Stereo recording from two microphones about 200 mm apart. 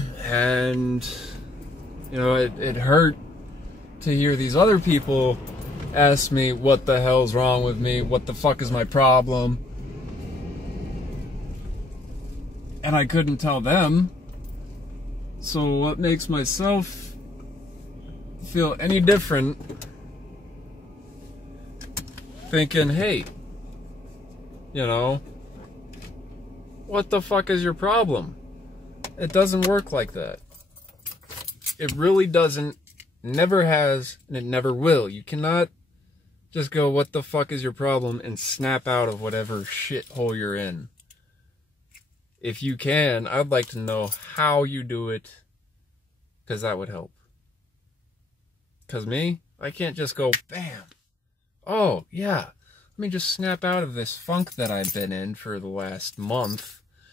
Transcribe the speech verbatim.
And, you know, it, it hurt to hear these other people ask me what the hell's wrong with me, what the fuck is my problem. And I couldn't tell them. So what makes myself feel any different? Thinking, hey, you know, what the fuck is your problem? It doesn't work like that. It really doesn't. Never has, and it never will. You cannot just go, what the fuck is your problem, and snap out of whatever shithole you're in. If you can, I'd like to know how you do it, because that would help. Because me, I can't just go, bam. Oh, yeah. Let me just snap out of this funk that I've been in for the last month.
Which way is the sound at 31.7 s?
Centre (ahead or behind).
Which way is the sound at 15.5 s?
15° left (ahead or behind).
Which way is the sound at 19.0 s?
10° left (ahead or behind).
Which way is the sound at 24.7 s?
10° left (ahead or behind).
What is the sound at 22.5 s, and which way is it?
Speech, 5° left (ahead or behind).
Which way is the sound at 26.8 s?
5° left (ahead or behind).